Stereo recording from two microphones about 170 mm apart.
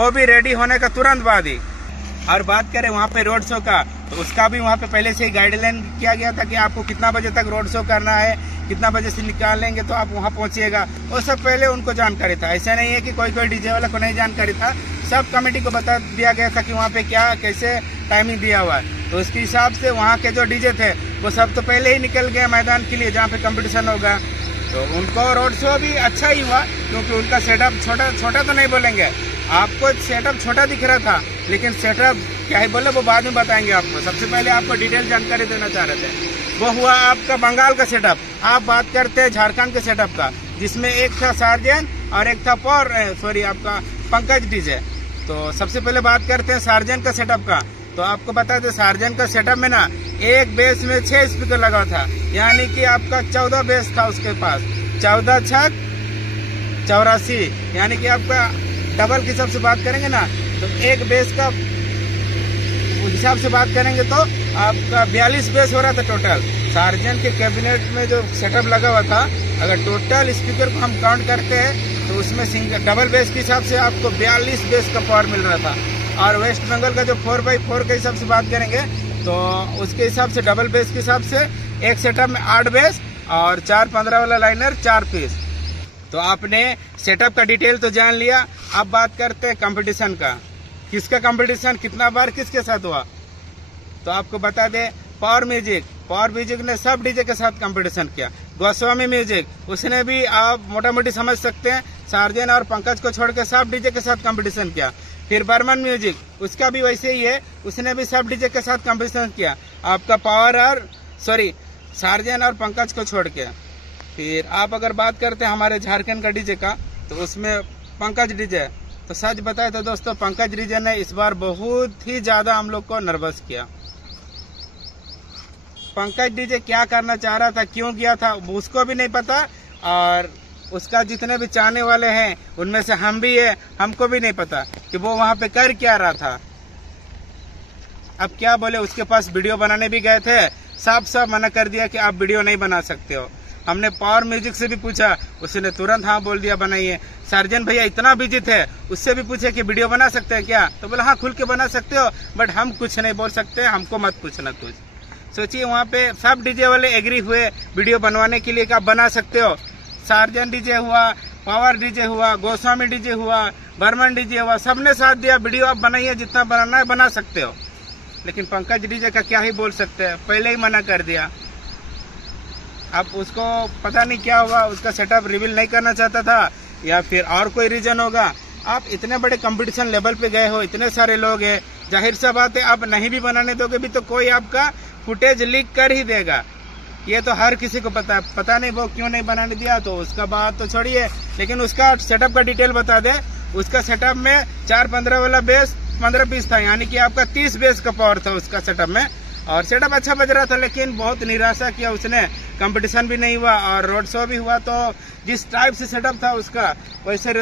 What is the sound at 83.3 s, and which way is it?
Speech, 15° left (ahead or behind).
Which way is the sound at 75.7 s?
80° left.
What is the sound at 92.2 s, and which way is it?
A man's voice, 20° left (ahead or behind).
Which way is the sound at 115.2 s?
30° left (ahead or behind).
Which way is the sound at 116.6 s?
20° left (ahead or behind).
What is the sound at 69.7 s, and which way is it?
Speech, 90° left.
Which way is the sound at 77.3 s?
15° left (ahead or behind).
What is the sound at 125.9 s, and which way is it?
Speech, 15° left (ahead or behind).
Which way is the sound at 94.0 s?
25° left (ahead or behind).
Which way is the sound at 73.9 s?
75° left (ahead or behind).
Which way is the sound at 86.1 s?
25° left (ahead or behind).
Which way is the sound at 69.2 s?
85° left.